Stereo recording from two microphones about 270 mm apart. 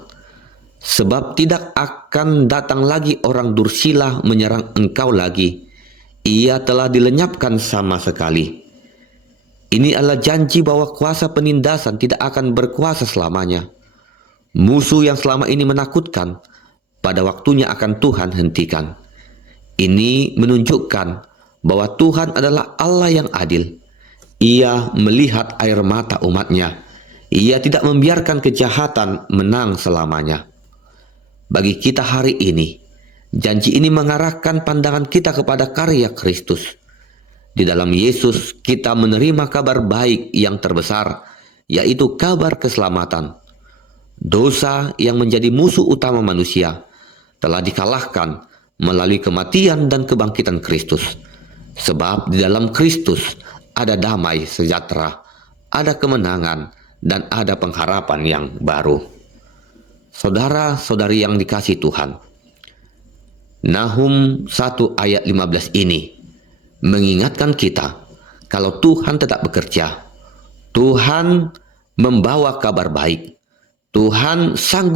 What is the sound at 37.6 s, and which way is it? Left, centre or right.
Speech, right.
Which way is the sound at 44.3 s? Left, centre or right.
Right.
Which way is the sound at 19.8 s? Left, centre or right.
Right.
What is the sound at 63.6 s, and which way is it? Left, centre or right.
Speech, right.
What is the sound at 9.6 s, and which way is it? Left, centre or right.
A man's voice, right.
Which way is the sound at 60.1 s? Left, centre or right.
Right.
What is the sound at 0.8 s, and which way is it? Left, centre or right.
A man's voice, right.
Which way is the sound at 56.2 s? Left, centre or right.
Right.